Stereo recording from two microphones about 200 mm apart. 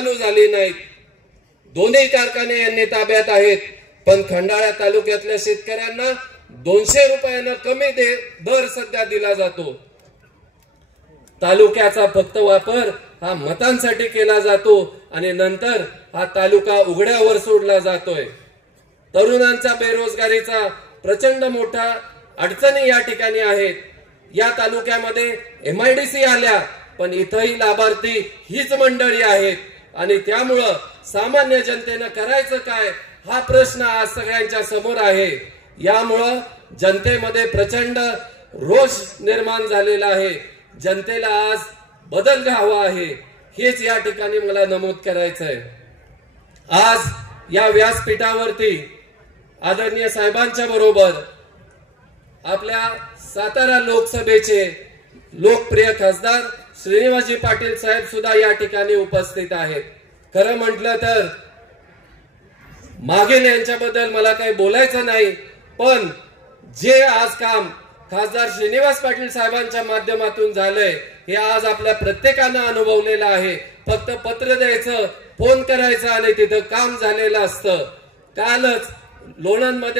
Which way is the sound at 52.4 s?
30° right (ahead or behind).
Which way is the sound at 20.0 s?
30° right (ahead or behind).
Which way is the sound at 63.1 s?
35° right (ahead or behind).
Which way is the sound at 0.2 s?
30° right (ahead or behind).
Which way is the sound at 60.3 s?
30° right (ahead or behind).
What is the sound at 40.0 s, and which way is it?
A man's voice, 30° right (ahead or behind).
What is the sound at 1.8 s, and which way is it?
A man's voice, 30° right (ahead or behind).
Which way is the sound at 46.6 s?
30° right (ahead or behind).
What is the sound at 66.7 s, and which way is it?
A man's voice, 35° right (ahead or behind).